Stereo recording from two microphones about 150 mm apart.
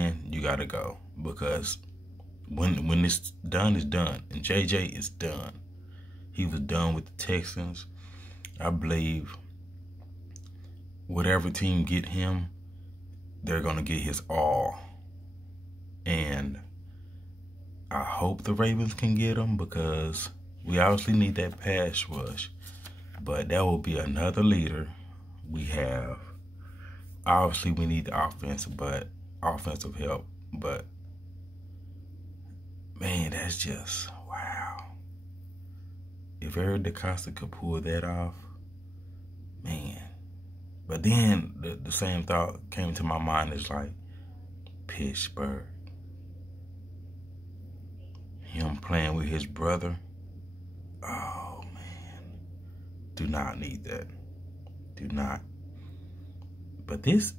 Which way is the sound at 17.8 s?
10° left (ahead or behind).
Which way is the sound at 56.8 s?
15° left (ahead or behind).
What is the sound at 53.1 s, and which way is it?
Speech, 20° left (ahead or behind).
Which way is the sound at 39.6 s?
10° left (ahead or behind).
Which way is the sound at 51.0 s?
20° left (ahead or behind).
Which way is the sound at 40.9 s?
15° left (ahead or behind).